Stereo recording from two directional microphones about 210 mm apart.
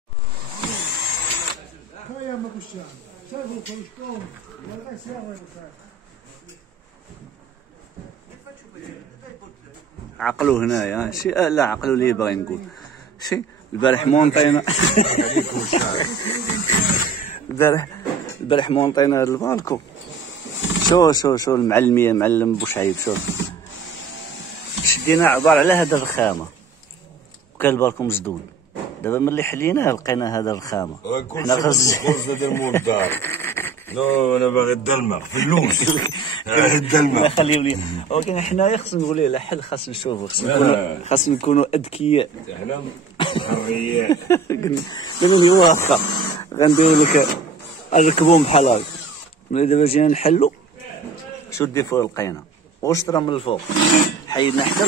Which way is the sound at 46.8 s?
35° left (ahead or behind).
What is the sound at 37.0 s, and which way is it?
Speech, 30° left (ahead or behind).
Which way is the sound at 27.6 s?
10° left (ahead or behind).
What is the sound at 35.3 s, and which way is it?
Speech, 15° left (ahead or behind).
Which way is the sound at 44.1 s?
15° left (ahead or behind).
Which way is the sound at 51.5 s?
15° left (ahead or behind).